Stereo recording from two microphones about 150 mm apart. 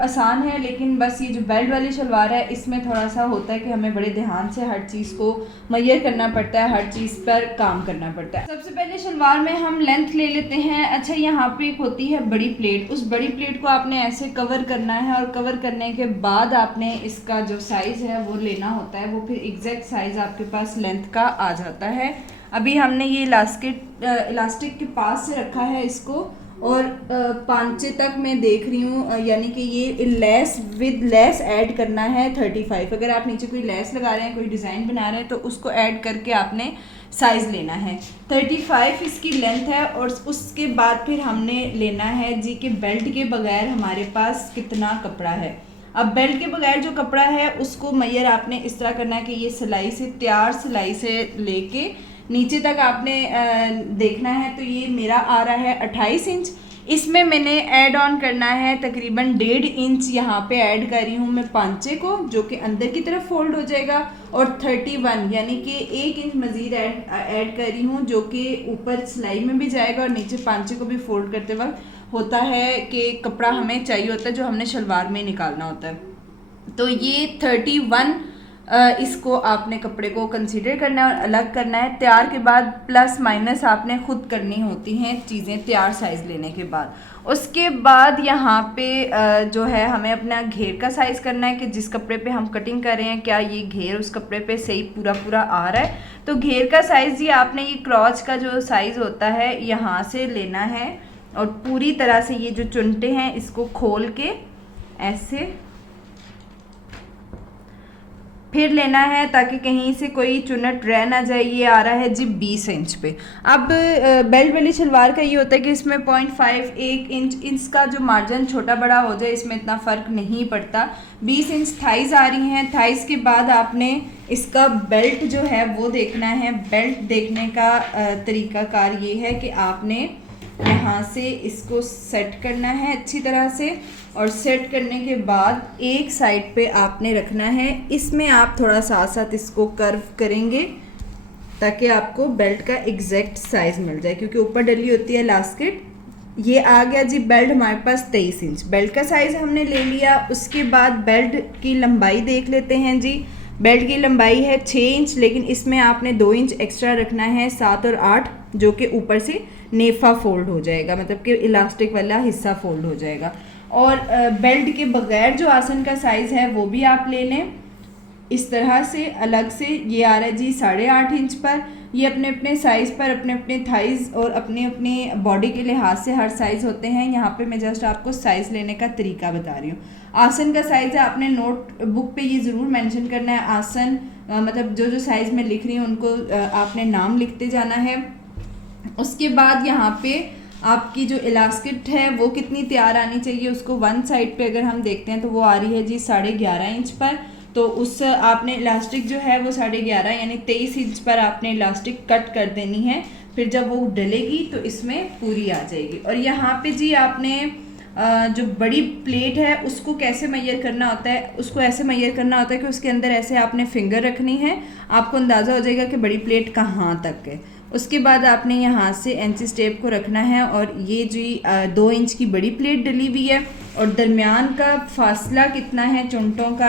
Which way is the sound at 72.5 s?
40° left (ahead or behind).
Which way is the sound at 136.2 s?
90° left.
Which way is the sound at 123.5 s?
90° left.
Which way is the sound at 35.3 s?
15° left (ahead or behind).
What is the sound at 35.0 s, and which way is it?
A woman's voice, 35° left (ahead or behind).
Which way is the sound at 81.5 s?
15° left (ahead or behind).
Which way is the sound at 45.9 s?
30° left (ahead or behind).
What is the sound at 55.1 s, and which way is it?
Speech, 35° left (ahead or behind).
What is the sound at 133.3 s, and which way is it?
A woman's voice, 60° left (ahead or behind).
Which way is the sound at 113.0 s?
90° left.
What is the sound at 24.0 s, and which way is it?
A woman's voice, 10° left (ahead or behind).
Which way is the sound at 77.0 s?
30° left (ahead or behind).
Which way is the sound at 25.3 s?
40° left (ahead or behind).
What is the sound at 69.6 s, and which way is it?
A woman's voice, 60° left (ahead or behind).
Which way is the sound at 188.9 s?
70° left (ahead or behind).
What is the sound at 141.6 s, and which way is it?
A woman's voice, 90° left.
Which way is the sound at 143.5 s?
90° left.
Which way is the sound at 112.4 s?
40° left (ahead or behind).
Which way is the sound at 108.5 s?
10° left (ahead or behind).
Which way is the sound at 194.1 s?
65° left (ahead or behind).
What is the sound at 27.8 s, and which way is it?
A woman's voice, 75° left (ahead or behind).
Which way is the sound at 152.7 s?
50° left (ahead or behind).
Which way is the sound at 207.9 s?
65° left (ahead or behind).